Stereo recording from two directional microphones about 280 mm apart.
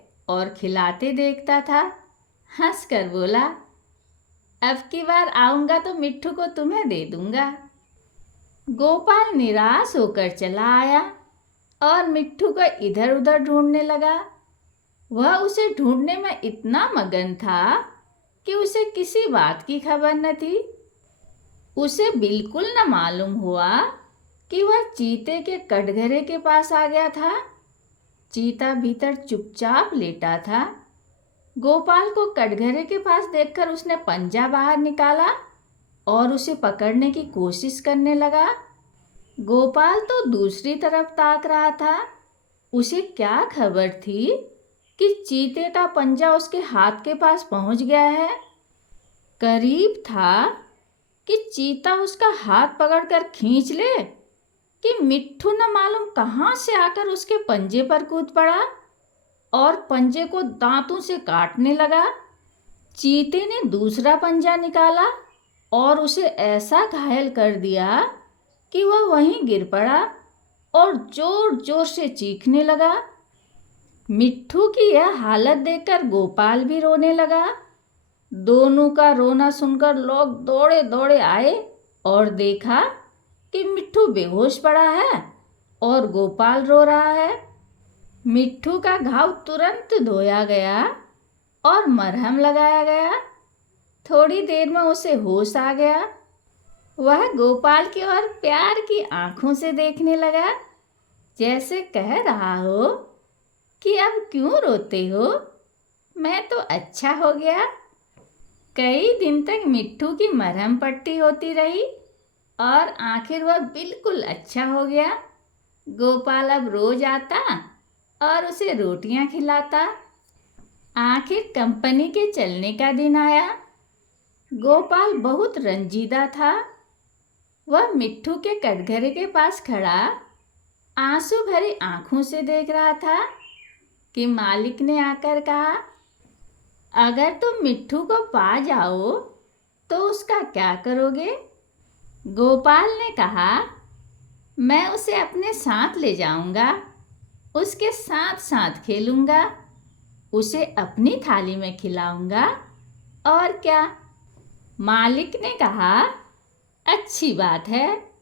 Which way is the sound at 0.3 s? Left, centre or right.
Left.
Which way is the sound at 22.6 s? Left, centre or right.
Left.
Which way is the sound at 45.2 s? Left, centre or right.
Left.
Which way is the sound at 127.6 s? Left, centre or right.
Left.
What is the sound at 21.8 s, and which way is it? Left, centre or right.
A woman's voice, left.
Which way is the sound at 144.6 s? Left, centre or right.
Left.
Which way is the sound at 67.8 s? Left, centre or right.
Left.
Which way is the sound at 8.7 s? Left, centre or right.
Left.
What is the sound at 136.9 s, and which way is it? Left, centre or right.
A woman's voice, left.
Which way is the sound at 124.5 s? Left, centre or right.
Left.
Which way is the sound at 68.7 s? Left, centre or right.
Left.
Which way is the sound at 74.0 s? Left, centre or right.
Left.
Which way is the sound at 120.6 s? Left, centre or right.
Left.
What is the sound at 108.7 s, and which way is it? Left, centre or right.
A woman's voice, left.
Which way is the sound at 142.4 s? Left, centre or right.
Left.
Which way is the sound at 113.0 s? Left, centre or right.
Left.